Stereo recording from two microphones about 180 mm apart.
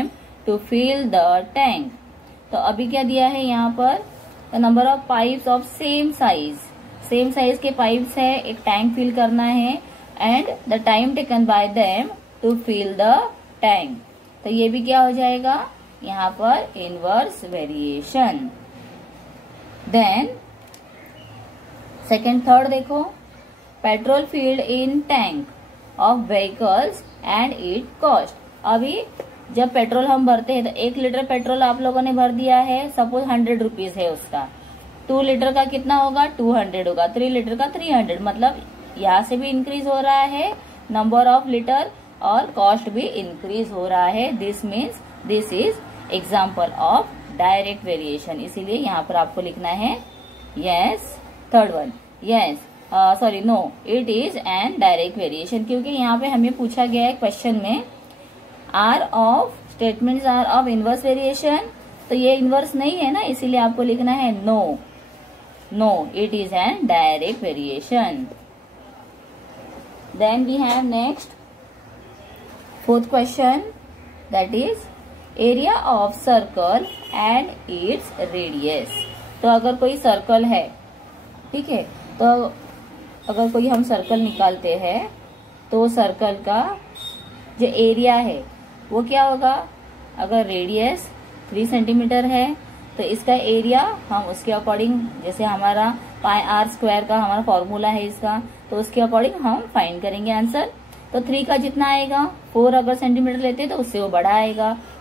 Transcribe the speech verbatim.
To fill the tank. तो अभी क्या दिया है यहाँ पर, the number of pipes of same size, same size के पाइप्स है, एक टैंक फिल करना है, and the time taken by them to fill the tank. तो ये भी क्या हो जाएगा यहाँ पर inverse variation. Then second third देखो, petrol field in tank of vehicles and it cost. अभी जब पेट्रोल हम भरते हैं तो एक लीटर पेट्रोल आप लोगों ने भर दिया है, सपोज हंड्रेड रुपीज है उसका, टू लीटर का कितना होगा टू हंड्रेड होगा, थ्री लीटर का थ्री हंड्रेड, मतलब यहाँ से भी इंक्रीज हो रहा है नंबर ऑफ लीटर और कॉस्ट भी इंक्रीज हो रहा है। This means this is example of direct variation, इसीलिए यहाँ पर आपको लिखना है yes third one, yes sorry no it is an direct variation, क्योंकि यहाँ पे हमें पूछा गया है क्वेश्चन में are of statements are of inverse variation, तो ये इनवर्स नहीं है ना, इसीलिए आपको लिखना है no no it is an direct variation. Then we have next fourth question, that is area of circle and its radius. तो अगर कोई सर्कल है, ठीक है, तो अगर कोई हम सर्कल निकालते हैं तो सर्कल का जो एरिया है वो क्या होगा, अगर रेडियस थ्री सेंटीमीटर है तो इसका एरिया हम उसके अकॉर्डिंग, जैसे हमारा पाई आर स्क्वायर का हमारा फॉर्मूला है इसका, तो उसके अकॉर्डिंग हम फाइंड करेंगे आंसर। तो थ्री का जितना आएगा, फोर अगर सेंटीमीटर लेते हैं तो उससे वो बड़ा आएगा,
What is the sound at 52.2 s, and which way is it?
A woman's voice, 10° right (ahead or behind).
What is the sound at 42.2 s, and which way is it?
A woman's voice, 5° right (ahead or behind).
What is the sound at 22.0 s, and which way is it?
A woman's voice, 15° right (ahead or behind).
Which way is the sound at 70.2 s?
30° left (ahead or behind).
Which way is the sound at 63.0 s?
10° right (ahead or behind).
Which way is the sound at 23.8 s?
15° right (ahead or behind).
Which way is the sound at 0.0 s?
10° right (ahead or behind).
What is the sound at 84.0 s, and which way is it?
A woman's voice, 15° right (ahead or behind).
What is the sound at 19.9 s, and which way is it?
A woman's voice, 15° right (ahead or behind).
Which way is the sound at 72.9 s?
15° right (ahead or behind).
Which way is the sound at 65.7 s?
10° right (ahead or behind).